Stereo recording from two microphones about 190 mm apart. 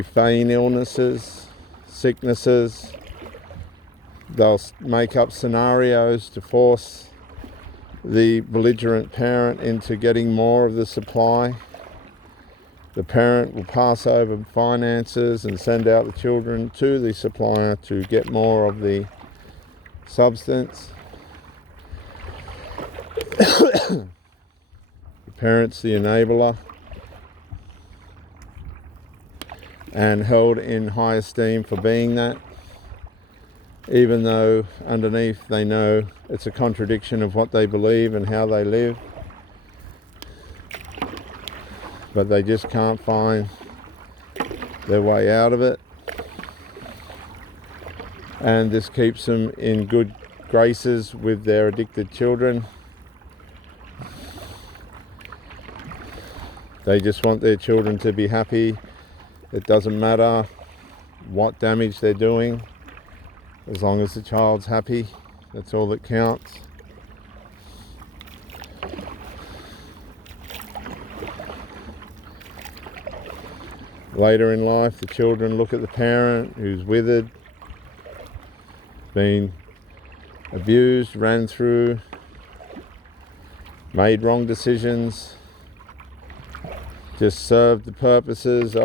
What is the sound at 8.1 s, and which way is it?
Speech, 55° left (ahead or behind).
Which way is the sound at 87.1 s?
55° left (ahead or behind).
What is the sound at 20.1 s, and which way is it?
Speech, 55° left (ahead or behind).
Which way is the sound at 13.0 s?
55° left (ahead or behind).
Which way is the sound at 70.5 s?
40° right (ahead or behind).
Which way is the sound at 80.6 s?
55° left (ahead or behind).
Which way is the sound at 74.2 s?
55° left (ahead or behind).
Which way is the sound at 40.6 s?
40° right (ahead or behind).